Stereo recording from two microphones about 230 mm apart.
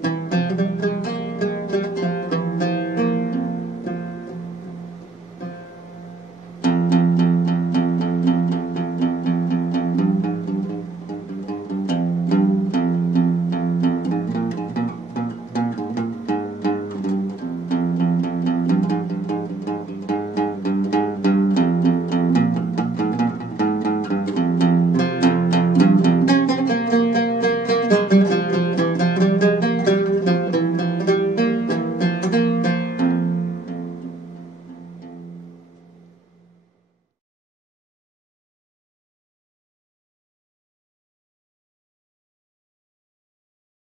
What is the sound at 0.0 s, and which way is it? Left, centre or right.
Music, left.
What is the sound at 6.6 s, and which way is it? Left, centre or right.
Music, left.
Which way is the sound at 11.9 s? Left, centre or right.
Left.